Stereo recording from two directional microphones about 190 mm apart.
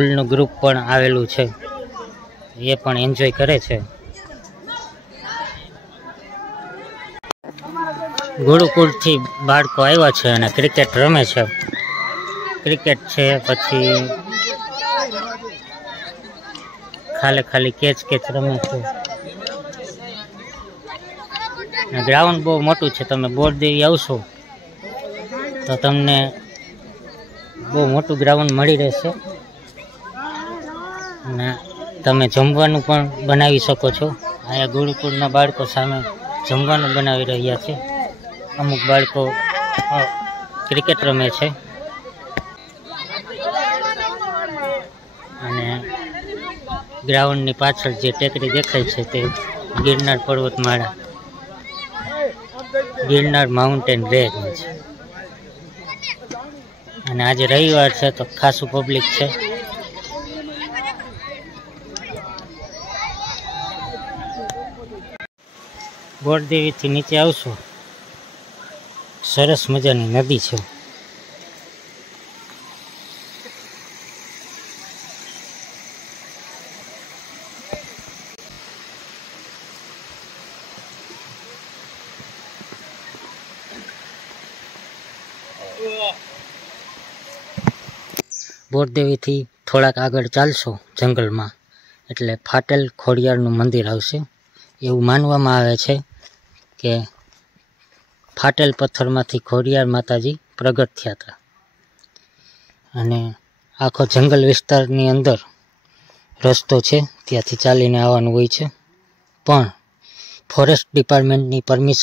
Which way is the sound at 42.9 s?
Centre (ahead or behind).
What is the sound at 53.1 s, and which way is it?
Speech, 10° right (ahead or behind).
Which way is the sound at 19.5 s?
35° right (ahead or behind).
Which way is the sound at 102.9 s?
5° right (ahead or behind).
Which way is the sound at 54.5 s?
15° right (ahead or behind).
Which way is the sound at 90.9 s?
Centre (ahead or behind).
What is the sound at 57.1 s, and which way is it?
Speech, 5° right (ahead or behind).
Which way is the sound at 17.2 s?
10° right (ahead or behind).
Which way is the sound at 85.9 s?
50° right (ahead or behind).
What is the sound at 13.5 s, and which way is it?
Children playing, 15° right (ahead or behind).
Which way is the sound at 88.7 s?
15° left (ahead or behind).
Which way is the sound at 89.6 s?
10° left (ahead or behind).